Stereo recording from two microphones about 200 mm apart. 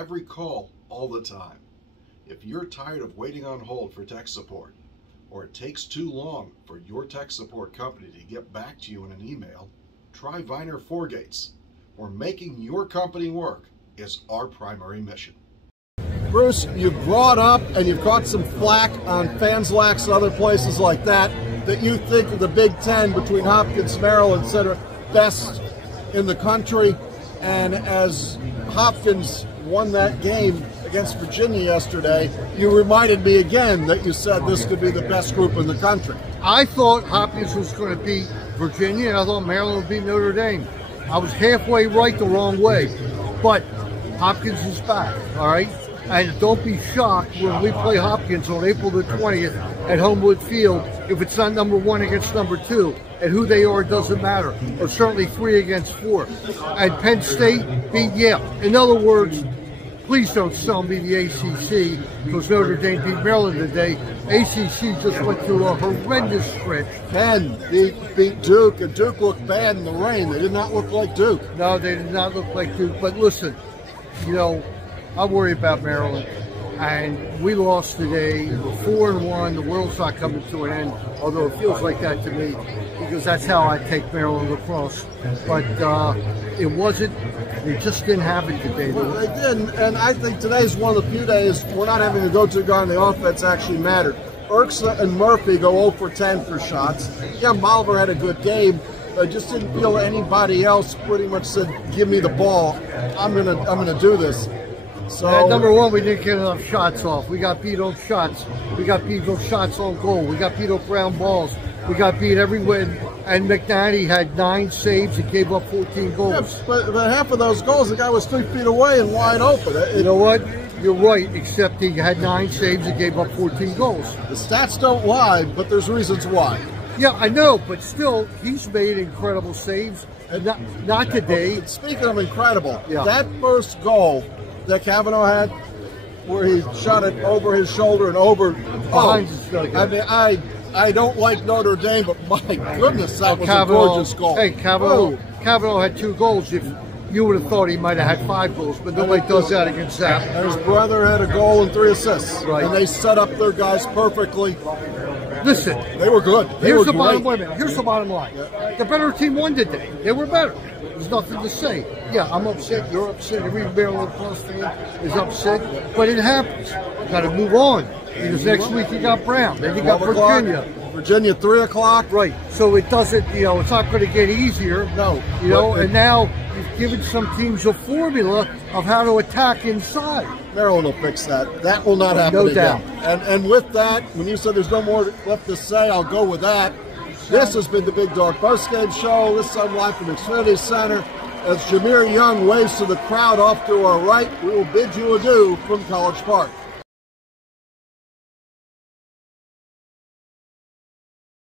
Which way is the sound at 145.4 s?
5° right (ahead or behind).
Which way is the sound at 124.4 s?
25° left (ahead or behind).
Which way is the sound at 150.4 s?
20° left (ahead or behind).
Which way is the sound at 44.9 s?
10° right (ahead or behind).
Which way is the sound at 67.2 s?
20° left (ahead or behind).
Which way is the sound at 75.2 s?
10° right (ahead or behind).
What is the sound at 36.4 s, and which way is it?
Speech, 5° right (ahead or behind).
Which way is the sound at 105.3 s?
10° right (ahead or behind).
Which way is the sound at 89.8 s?
20° left (ahead or behind).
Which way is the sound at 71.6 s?
10° right (ahead or behind).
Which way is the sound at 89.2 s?
20° left (ahead or behind).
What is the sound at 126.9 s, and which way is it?
Speech, 10° right (ahead or behind).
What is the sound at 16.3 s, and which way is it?
A man's voice, 25° left (ahead or behind).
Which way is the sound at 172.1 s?
10° right (ahead or behind).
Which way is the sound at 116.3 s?
20° left (ahead or behind).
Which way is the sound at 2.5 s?
30° left (ahead or behind).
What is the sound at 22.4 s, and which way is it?
A man's voice, 25° left (ahead or behind).